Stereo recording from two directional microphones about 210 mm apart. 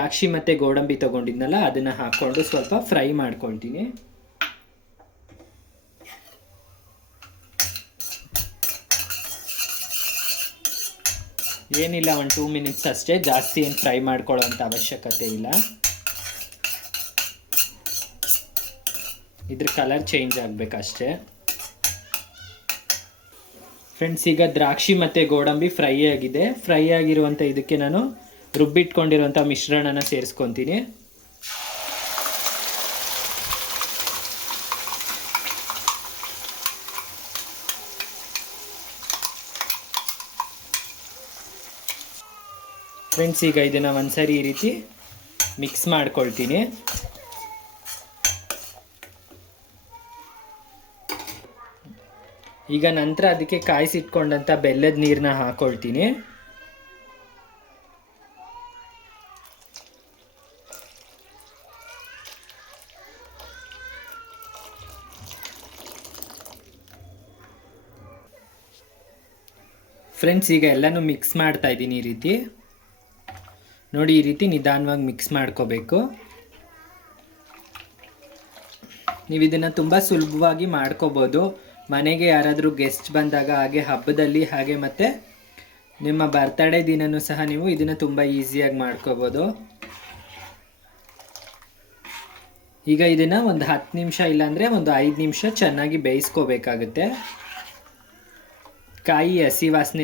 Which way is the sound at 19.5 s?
40° left (ahead or behind).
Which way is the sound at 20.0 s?
40° left (ahead or behind).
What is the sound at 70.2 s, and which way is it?
Speech, 50° left (ahead or behind).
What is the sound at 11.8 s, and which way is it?
Speech, 35° left (ahead or behind).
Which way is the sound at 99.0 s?
45° left (ahead or behind).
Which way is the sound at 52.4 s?
35° left (ahead or behind).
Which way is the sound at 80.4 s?
50° left (ahead or behind).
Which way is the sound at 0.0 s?
40° left (ahead or behind).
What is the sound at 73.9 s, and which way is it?
Speech, 50° left (ahead or behind).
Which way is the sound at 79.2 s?
50° left (ahead or behind).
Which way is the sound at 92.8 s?
45° left (ahead or behind).